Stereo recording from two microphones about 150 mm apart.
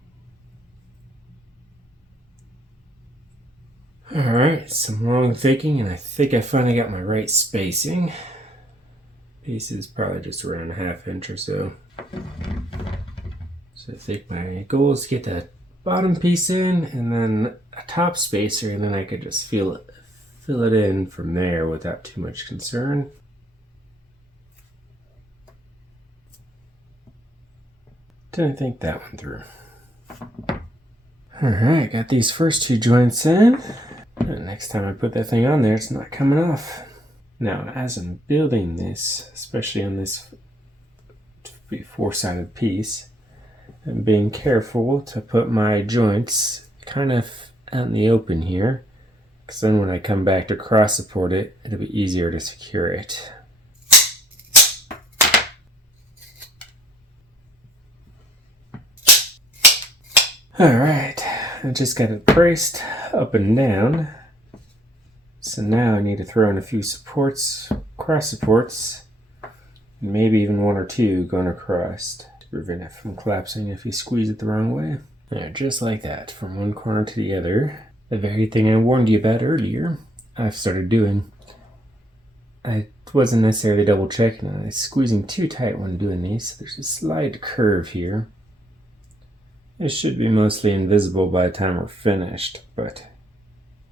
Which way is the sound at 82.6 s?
30° right (ahead or behind).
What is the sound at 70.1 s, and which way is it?
Speech, 20° right (ahead or behind).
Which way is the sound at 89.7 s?
35° right (ahead or behind).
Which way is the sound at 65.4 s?
20° right (ahead or behind).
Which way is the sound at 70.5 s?
20° right (ahead or behind).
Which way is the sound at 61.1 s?
25° right (ahead or behind).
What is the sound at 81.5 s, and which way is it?
Clicking, 30° right (ahead or behind).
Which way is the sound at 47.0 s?
30° right (ahead or behind).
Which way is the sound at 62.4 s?
20° right (ahead or behind).